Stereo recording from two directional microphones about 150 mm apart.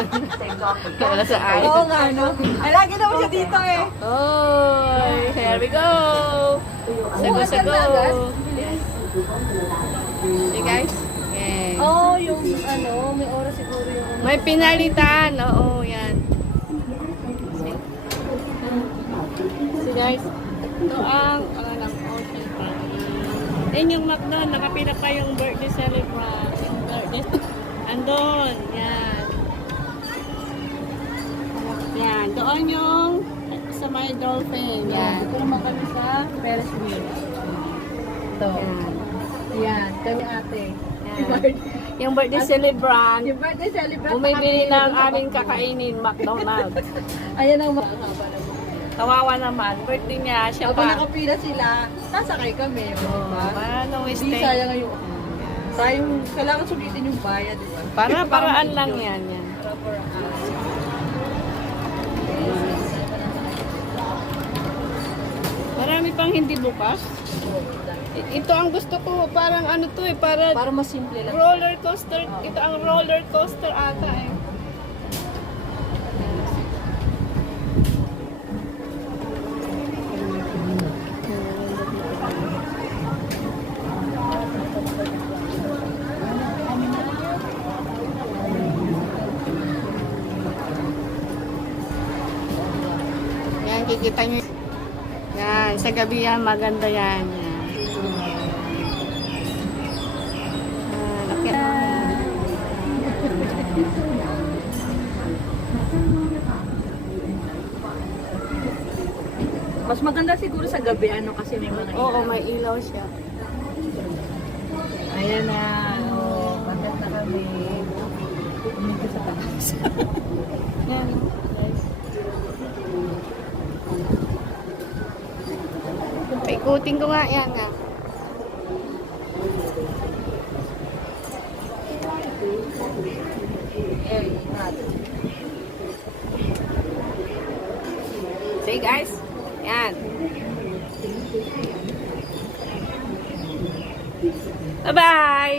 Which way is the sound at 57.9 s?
Centre (ahead or behind).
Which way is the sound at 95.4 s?
15° left (ahead or behind).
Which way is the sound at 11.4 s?
Centre (ahead or behind).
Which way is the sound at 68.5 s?
35° left (ahead or behind).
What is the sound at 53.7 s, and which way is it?
Speech, 10° left (ahead or behind).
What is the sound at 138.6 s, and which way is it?
A woman's voice, 10° left (ahead or behind).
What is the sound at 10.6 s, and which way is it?
A woman's voice, 5° right (ahead or behind).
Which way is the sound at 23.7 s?
50° left (ahead or behind).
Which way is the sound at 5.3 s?
15° left (ahead or behind).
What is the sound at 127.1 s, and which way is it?
Speech, 20° left (ahead or behind).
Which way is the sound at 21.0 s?
35° left (ahead or behind).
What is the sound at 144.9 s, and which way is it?
A woman's voice, centre (ahead or behind).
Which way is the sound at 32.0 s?
45° left (ahead or behind).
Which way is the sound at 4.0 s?
25° left (ahead or behind).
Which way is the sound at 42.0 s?
15° left (ahead or behind).